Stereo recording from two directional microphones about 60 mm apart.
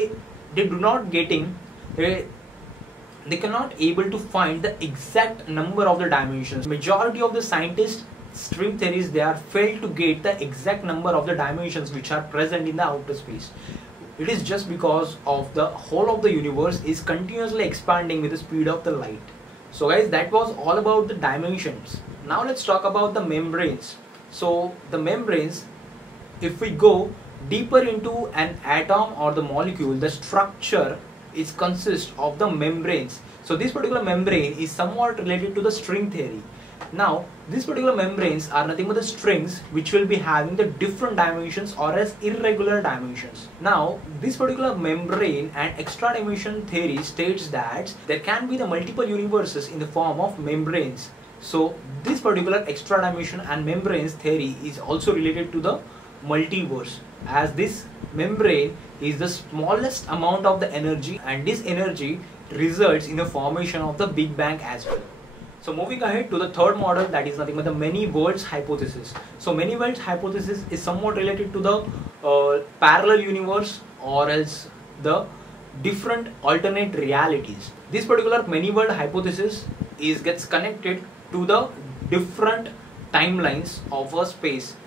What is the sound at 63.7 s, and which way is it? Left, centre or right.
Speech, centre.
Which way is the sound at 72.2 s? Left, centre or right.
Centre.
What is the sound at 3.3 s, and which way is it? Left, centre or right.
Speech, centre.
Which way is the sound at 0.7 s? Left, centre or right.
Centre.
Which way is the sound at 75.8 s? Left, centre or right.
Centre.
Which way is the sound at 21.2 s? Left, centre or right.
Centre.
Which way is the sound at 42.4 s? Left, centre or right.
Centre.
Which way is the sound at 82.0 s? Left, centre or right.
Centre.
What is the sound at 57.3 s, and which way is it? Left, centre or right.
Speech, centre.